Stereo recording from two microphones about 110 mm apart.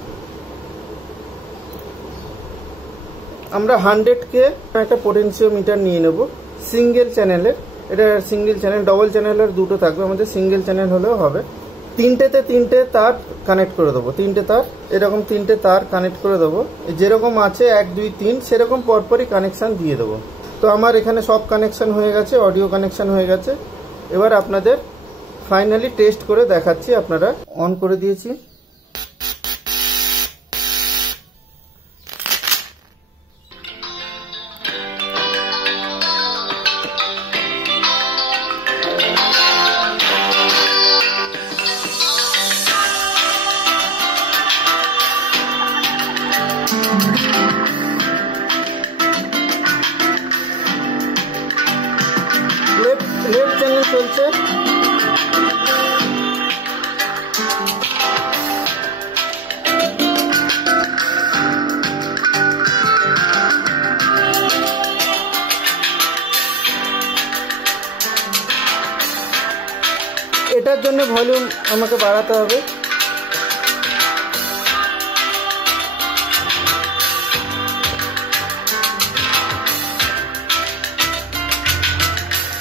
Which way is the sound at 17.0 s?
35° right (ahead or behind).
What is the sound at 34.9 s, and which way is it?
Music, 20° right (ahead or behind).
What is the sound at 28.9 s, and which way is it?
Music, 40° right (ahead or behind).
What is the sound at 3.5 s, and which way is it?
Speech, 5° right (ahead or behind).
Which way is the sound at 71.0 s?
10° right (ahead or behind).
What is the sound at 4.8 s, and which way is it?
Speech, 30° right (ahead or behind).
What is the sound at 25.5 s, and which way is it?
Speech, 15° right (ahead or behind).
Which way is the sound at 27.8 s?
30° right (ahead or behind).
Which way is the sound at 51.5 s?
50° right (ahead or behind).